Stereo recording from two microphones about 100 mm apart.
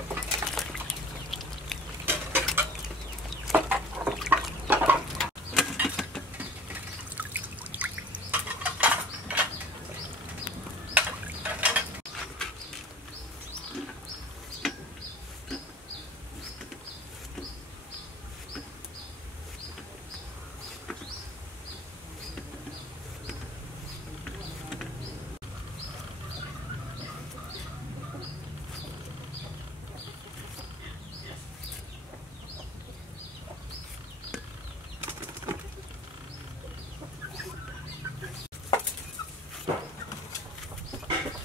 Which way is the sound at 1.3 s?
Centre (ahead or behind).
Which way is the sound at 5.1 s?
Centre (ahead or behind).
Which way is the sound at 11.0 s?
15° right (ahead or behind).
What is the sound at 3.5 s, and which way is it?
Chicken, 15° right (ahead or behind).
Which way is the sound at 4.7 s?
20° right (ahead or behind).